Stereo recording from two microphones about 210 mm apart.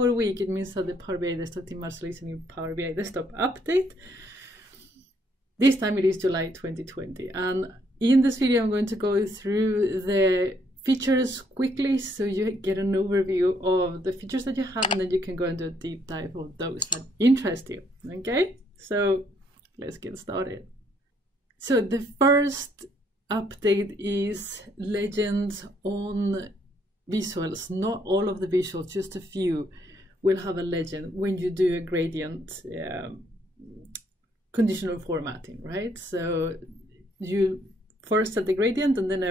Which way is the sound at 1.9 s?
60° right (ahead or behind).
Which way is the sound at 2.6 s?
15° right (ahead or behind).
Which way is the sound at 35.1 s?
15° right (ahead or behind).